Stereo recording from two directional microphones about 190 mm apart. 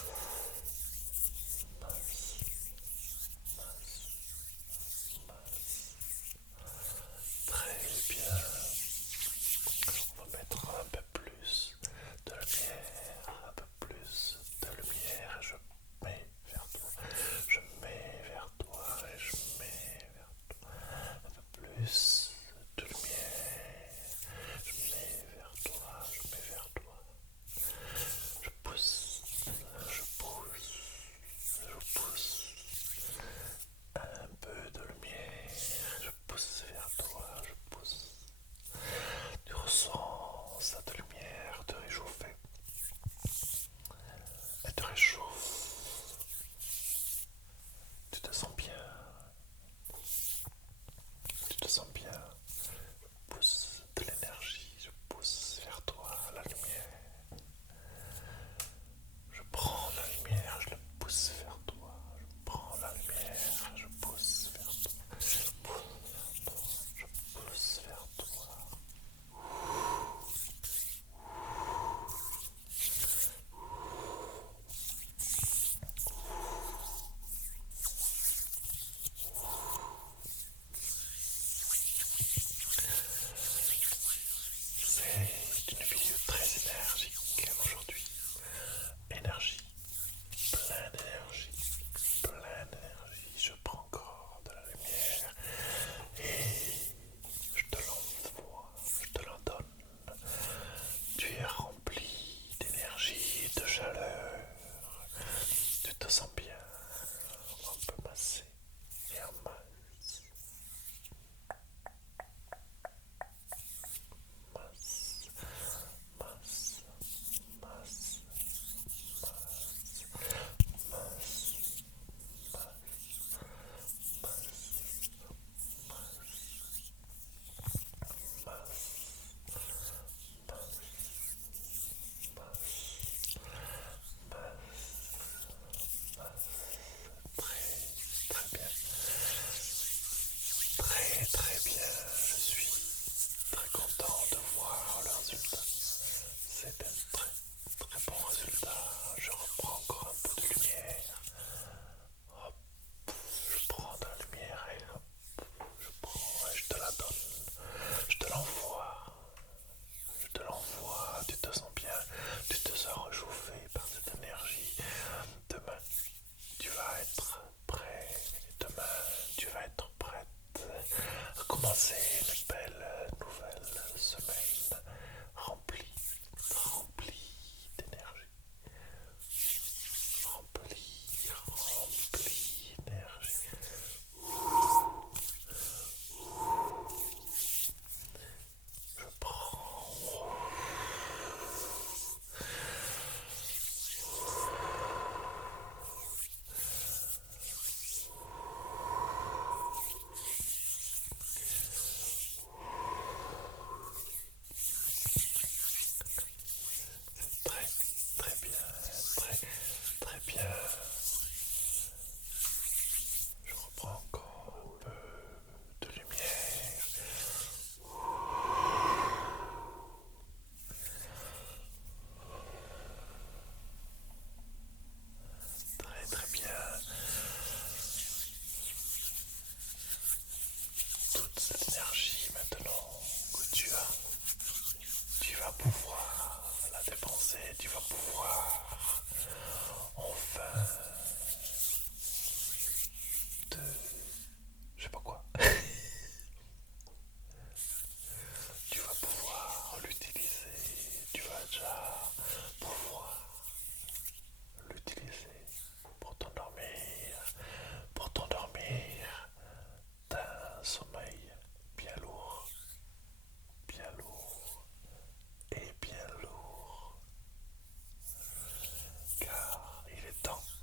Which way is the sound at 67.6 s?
15° left (ahead or behind).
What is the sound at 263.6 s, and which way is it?
Whispering, 10° left (ahead or behind).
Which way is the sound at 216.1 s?
Centre (ahead or behind).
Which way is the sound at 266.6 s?
Centre (ahead or behind).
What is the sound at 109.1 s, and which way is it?
Whispering, centre (ahead or behind).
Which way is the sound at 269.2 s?
15° right (ahead or behind).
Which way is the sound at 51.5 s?
15° right (ahead or behind).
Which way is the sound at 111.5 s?
20° right (ahead or behind).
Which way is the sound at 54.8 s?
15° right (ahead or behind).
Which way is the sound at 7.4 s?
Centre (ahead or behind).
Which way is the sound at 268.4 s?
5° left (ahead or behind).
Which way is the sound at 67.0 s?
Centre (ahead or behind).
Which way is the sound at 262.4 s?
Centre (ahead or behind).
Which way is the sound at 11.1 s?
10° left (ahead or behind).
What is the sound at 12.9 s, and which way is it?
Whispering, 15° left (ahead or behind).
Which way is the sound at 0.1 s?
10° left (ahead or behind).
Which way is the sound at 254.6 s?
15° right (ahead or behind).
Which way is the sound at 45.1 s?
10° right (ahead or behind).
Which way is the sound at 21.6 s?
15° left (ahead or behind).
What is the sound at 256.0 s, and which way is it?
Whispering, 5° left (ahead or behind).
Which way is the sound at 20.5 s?
15° left (ahead or behind).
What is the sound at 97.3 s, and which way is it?
Whispering, 5° right (ahead or behind).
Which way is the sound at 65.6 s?
15° right (ahead or behind).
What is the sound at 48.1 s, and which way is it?
Whispering, 15° left (ahead or behind).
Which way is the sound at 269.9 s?
5° left (ahead or behind).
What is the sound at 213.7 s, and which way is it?
Whispering, 5° left (ahead or behind).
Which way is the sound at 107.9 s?
15° right (ahead or behind).